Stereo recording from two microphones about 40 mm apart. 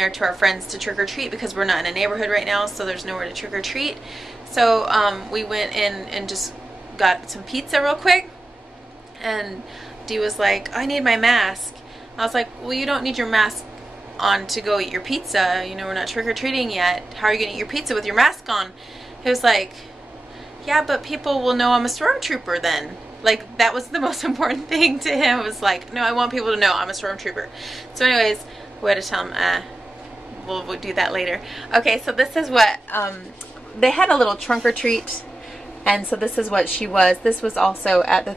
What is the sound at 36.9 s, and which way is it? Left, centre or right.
A woman's voice, left.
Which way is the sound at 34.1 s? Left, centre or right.
Centre.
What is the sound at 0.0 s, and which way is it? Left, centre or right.
A woman's voice, centre.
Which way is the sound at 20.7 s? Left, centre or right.
Centre.